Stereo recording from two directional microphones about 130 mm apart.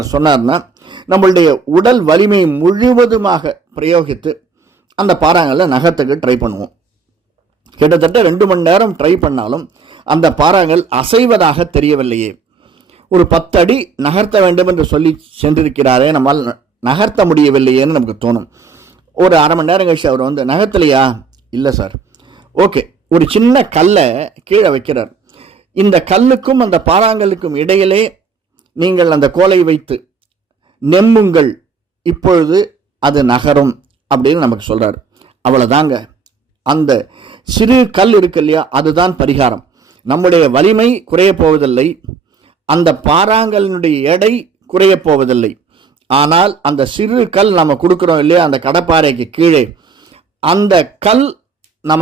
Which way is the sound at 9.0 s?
45° right (ahead or behind).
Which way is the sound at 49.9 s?
35° right (ahead or behind).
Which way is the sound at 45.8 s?
45° right (ahead or behind).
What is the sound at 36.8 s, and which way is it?
Speech, 35° right (ahead or behind).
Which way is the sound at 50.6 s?
40° right (ahead or behind).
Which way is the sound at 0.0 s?
30° right (ahead or behind).